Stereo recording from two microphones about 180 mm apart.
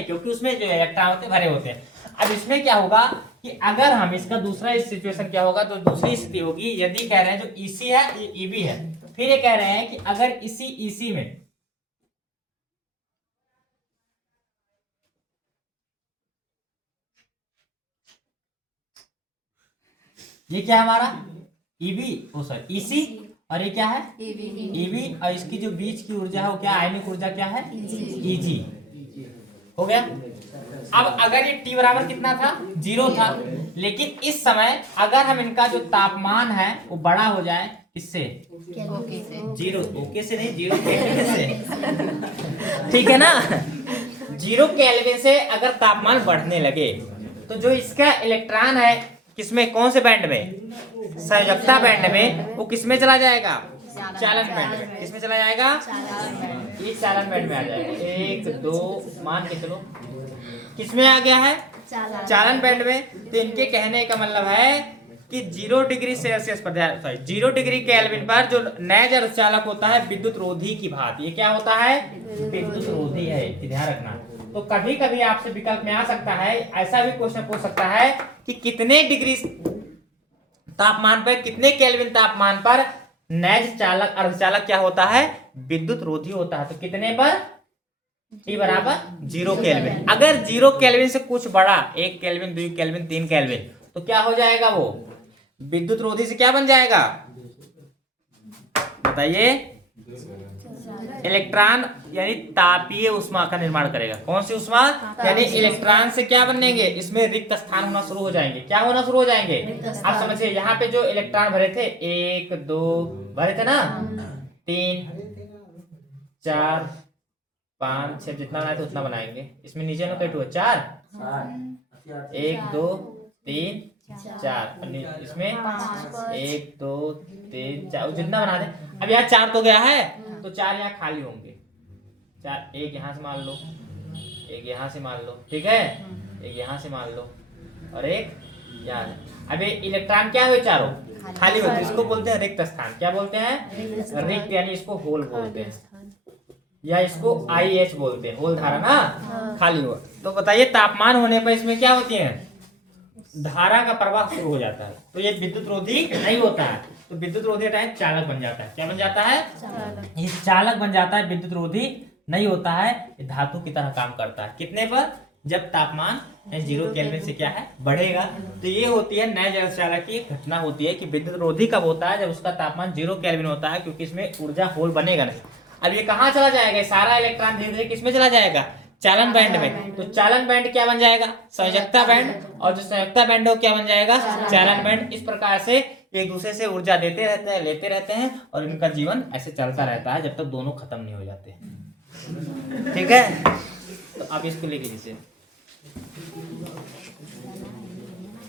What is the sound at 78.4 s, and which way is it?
Speech, 25° right (ahead or behind).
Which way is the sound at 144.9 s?
25° right (ahead or behind).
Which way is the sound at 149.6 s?
30° right (ahead or behind).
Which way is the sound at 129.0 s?
30° right (ahead or behind).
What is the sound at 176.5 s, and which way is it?
A woman's voice, 30° right (ahead or behind).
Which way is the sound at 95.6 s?
25° right (ahead or behind).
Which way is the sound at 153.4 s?
40° left (ahead or behind).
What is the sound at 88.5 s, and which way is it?
A woman's voice, 5° left (ahead or behind).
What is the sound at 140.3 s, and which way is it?
Speech, 30° right (ahead or behind).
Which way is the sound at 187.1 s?
15° left (ahead or behind).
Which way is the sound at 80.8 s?
20° right (ahead or behind).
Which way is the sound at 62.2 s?
15° right (ahead or behind).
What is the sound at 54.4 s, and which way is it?
A woman's voice, 15° right (ahead or behind).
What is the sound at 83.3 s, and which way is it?
A woman's voice, centre (ahead or behind).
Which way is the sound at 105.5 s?
30° right (ahead or behind).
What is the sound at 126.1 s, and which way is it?
Speech, 10° right (ahead or behind).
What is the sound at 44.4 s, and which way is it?
A woman's voice, 25° right (ahead or behind).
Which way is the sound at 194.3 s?
40° right (ahead or behind).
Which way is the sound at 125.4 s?
20° right (ahead or behind).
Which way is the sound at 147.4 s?
25° right (ahead or behind).